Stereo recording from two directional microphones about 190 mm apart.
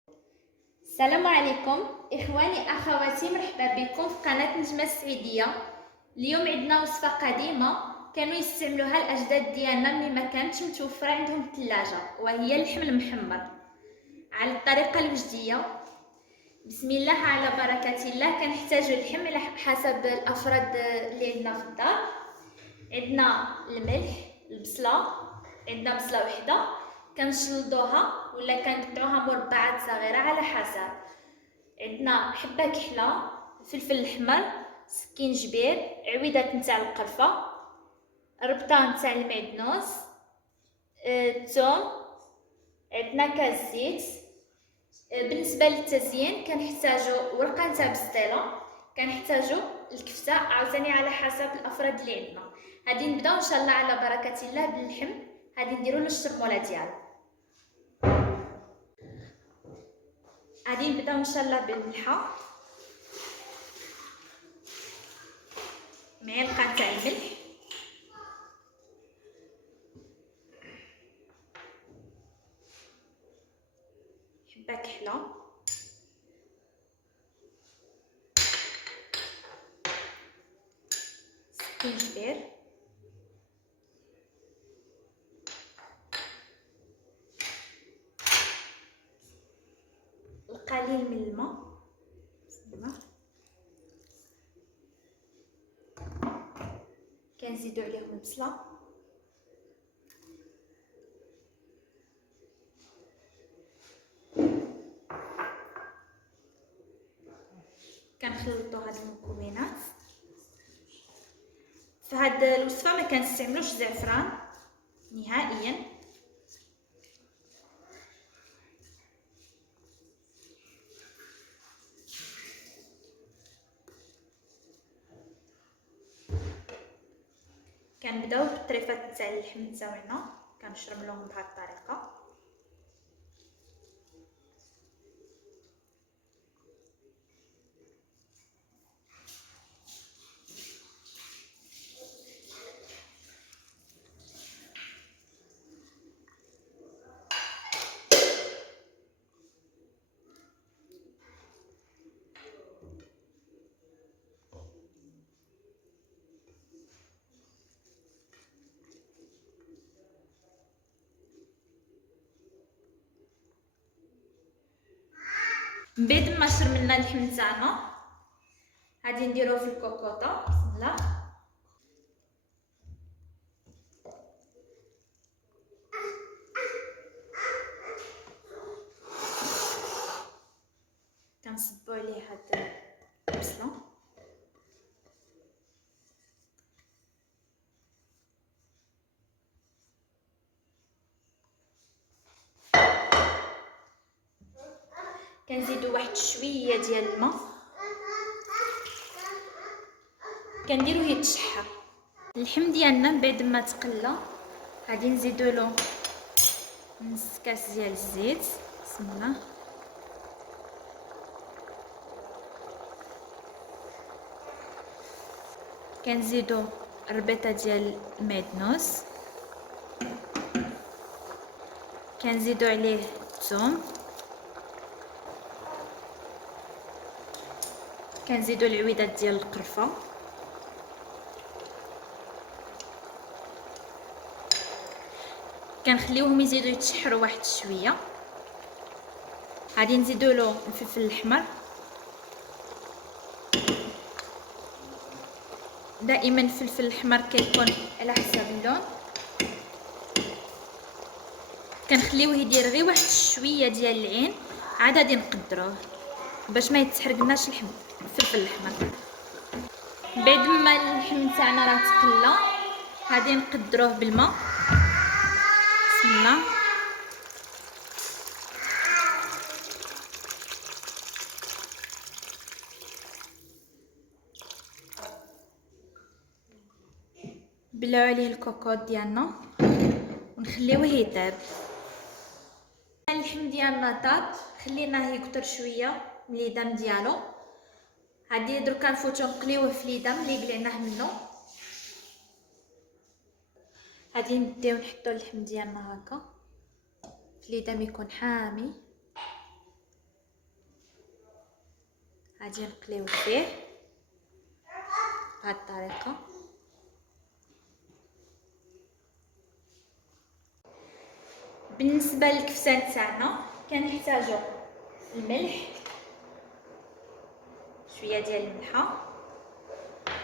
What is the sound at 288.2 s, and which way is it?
A woman's voice, 55° left (ahead or behind).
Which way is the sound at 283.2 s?
55° left (ahead or behind).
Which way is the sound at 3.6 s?
50° left (ahead or behind).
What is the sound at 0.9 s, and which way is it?
A woman's voice, 40° left (ahead or behind).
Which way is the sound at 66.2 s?
45° left (ahead or behind).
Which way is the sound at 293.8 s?
30° left (ahead or behind).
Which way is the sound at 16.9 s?
60° left (ahead or behind).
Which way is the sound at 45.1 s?
40° left (ahead or behind).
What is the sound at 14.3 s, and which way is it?
A woman's voice, 50° left (ahead or behind).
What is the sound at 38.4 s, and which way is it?
A woman's voice, 40° left (ahead or behind).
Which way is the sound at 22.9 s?
45° left (ahead or behind).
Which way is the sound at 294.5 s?
45° left (ahead or behind).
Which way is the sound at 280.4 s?
55° left (ahead or behind).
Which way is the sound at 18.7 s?
45° left (ahead or behind).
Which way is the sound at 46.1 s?
45° left (ahead or behind).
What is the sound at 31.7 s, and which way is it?
A woman's voice, 40° left (ahead or behind).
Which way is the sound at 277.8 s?
60° left (ahead or behind).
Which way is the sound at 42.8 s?
35° left (ahead or behind).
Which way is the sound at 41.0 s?
40° left (ahead or behind).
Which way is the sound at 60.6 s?
45° left (ahead or behind).